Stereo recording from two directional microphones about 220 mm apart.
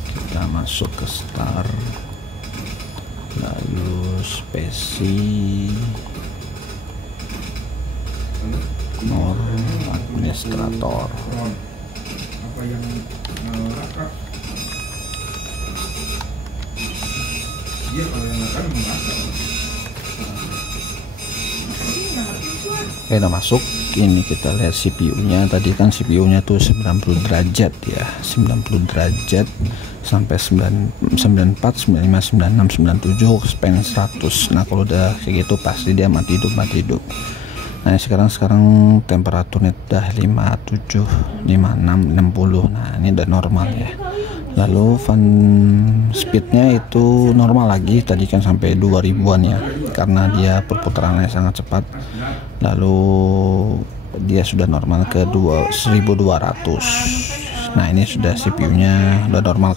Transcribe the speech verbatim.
Kita masuk ke start, lalu spesi, more, administrator. Iya, kalau yang makan memasak. Oke, udah masuk. Ini kita lihat C P U-nya. Tadi kan C P U-nya tuh sembilan puluh derajat ya, sembilan puluh derajat sampai sembilan puluh empat, sembilan puluh lima, sembilan puluh enam, sembilan puluh tujuh, span seratus. Nah, kalau udah kayak gitu pasti dia mati hidup, mati hidup. Nah, sekarang sekarang temperaturnya udah lima puluh tujuh, lima puluh enam, enam puluh. Nah, ini udah normal ya. Lalu fan speednya itu normal lagi, tadi kan sampai dua ribuan ya, karena dia perputarannya sangat cepat. Lalu dia sudah normal ke seribu dua ratus. Nah, ini sudah C P U nya udah normal.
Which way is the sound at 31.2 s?
30° left (ahead or behind).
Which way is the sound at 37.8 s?
30° left (ahead or behind).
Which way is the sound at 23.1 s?
15° left (ahead or behind).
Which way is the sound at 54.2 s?
30° left (ahead or behind).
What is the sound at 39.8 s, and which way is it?
Speech, 30° left (ahead or behind).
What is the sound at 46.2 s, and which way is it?
Speech, 30° left (ahead or behind).